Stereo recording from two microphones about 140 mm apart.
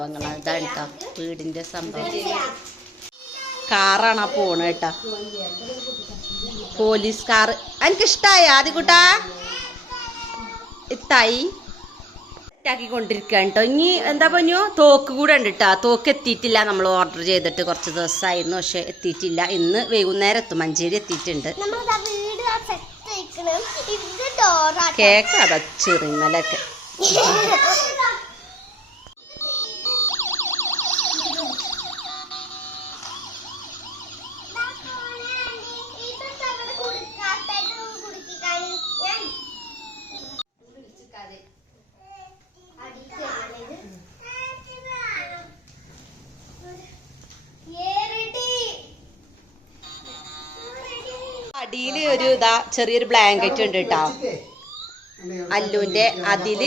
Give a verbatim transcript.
അതാണ് കേട്ടോ വീടിന്റെ സംഭവം. കാറാണാ പോണ കേട്ടാ, പോലീസ് കാറ്. എനിക്കിഷ്ടായ ആദ്യകൂട്ടാ ഇത്തായി ാക്കിക്കൊണ്ടിരിക്കുകയാണ് കേട്ടോ. ഇനി എന്താ പറഞ്ഞു, തോക്ക് കൂടെ ഉണ്ട് കേട്ടോ. തോക്ക് എത്തിയിട്ടില്ല, നമ്മൾ ഓർഡർ ചെയ്തിട്ട് കുറച്ച് ദിവസമായിരുന്നു, പക്ഷെ എത്തിയിട്ടില്ല. ഇന്ന് വൈകുന്നേരം എത്തും. മഞ്ചേരി എത്തിയിട്ടുണ്ട്. കേക്ക് അതാ ചെറിമലൊക്കെ അടിയില് ഒരു ഇതാ ചെറിയൊരു ബ്ലാങ്കറ്റ് ഉണ്ട് കേട്ടോ അല്ലുവിന്റെ. അതില്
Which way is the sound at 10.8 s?
Centre (ahead or behind).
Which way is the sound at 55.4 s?
Centre (ahead or behind).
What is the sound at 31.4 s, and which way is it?
Emergency vehicle, 20° left (ahead or behind).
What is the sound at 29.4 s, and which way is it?
Siren, 20° left (ahead or behind).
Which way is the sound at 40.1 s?
50° left (ahead or behind).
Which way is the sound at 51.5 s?
Centre (ahead or behind).